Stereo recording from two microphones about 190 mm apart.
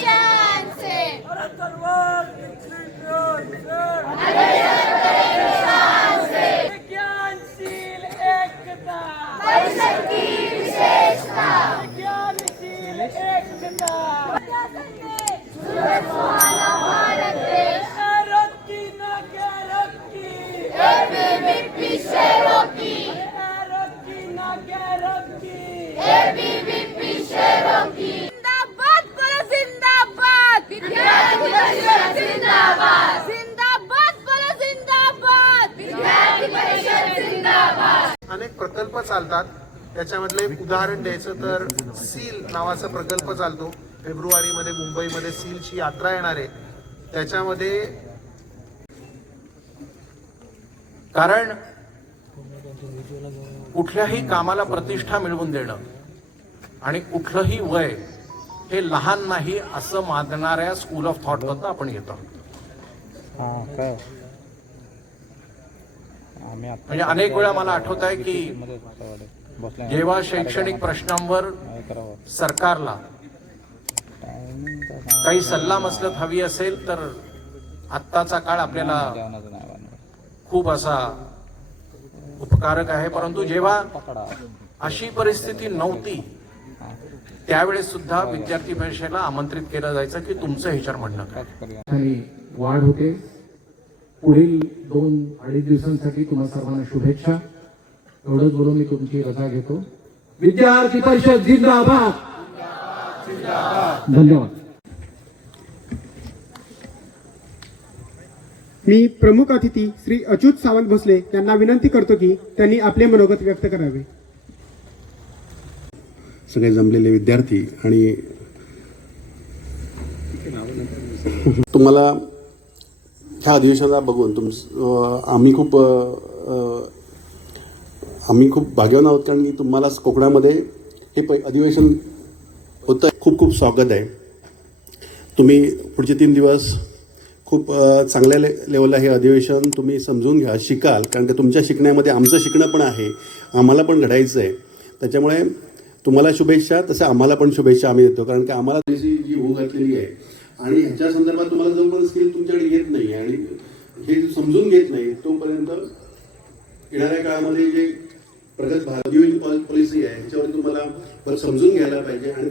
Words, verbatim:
अनेक प्रकल्प चालतात. त्याच्यामधलं एक उदाहरण द्यायचं तर सील नावाचा प्रकल्प चालतो. फेब्रुवारीमध्ये मुंबईमध्ये सीलची यात्रा येणार आहे. त्याच्यामध्ये कारण कुठल्याही कामाला प्रतिष्ठा मिळवून देणं आणि कुठलंही वय हे लहान नाही असं मानणाऱ्या स्कूल ऑफ थॉट मधनं आपण येतो. म्हणजे अनेक वेळा मला आठवत आहे की जेव्हा शैक्षणिक प्रश्नांवर सरकारला काही सल्लामसलत हवी असेल तर आत्ताचा काळ आपल्याला खूप असा उपकारक आहे. परंतु जेव्हा अशी परिस्थिती नव्हती त्यावेळेस सुद्धा विद्यार्थी परिषदेला आमंत्रित केलं जायचं की तुमचं ह्याच्यावर म्हणणं काय. वाढ होते. पुढील दोन अडीच दिवसांसाठी तुम्हा सर्वांना शुभेच्छा. एवढंच बोलून मी तुमची रजा घेतो. विद्यार्थी परिषद जिंदाबाद. धन्यवाद. मी प्रमुख अतिथी श्री अच्युत सावंत भोसले यांना विनंती करतो की त्यांनी आपले मनोगत व्यक्त करावे. सगळे जमलेले विद्यार्थी आणि तुम्हाला ह्या अधिवेशनाला बघून तुम आम्ही खूप आम्ही खूप भाग्यवान आहोत कारण की तुम्हाला कोकणामध्ये हे प अधिवेशन होतं. खूप खूप स्वागत आहे. तुम्ही पुढचे तीन दिवस खूप चांगल्या ले लेवलला हे अधिवेशन तुम्ही समजून घ्या, शिकाल. कारण की तुमच्या शिकण्यामध्ये आमचं शिकणं पण आहे, आम्हाला पण घडायचं आहे. त्याच्यामुळे तुम्हाला शुभेच्छा, तसं आम्हाला पण शुभेच्छा आम्ही देतो. कारण की आम्हाला त्याची जी हो घातलेली आहे आणि ह्याच्या संदर्भात तुम्हाला जोपर्यंत स्किल तुमच्याकडे येत नाही आणि हे समजून घेत नाही तोपर्यंत येणाऱ्या काळामध्ये जे प्रगत भारतीय पॉलिसी आहे ह्याच्यावर तुम्हाला समजून घ्यायला पाहिजे. आणि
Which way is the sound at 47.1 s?
5° left (ahead or behind).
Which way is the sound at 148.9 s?
60° right (ahead or behind).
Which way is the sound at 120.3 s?
60° left (ahead or behind).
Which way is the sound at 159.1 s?
70° left (ahead or behind).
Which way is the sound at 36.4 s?
25° right (ahead or behind).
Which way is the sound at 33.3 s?
15° right (ahead or behind).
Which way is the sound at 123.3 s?
30° right (ahead or behind).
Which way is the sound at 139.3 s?
40° right (ahead or behind).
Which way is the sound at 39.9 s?
10° left (ahead or behind).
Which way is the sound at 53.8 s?
10° left (ahead or behind).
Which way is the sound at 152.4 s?
35° right (ahead or behind).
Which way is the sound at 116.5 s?
65° left (ahead or behind).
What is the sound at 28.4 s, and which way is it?
Child singing, 15° right (ahead or behind).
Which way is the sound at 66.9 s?
10° left (ahead or behind).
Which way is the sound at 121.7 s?
30° right (ahead or behind).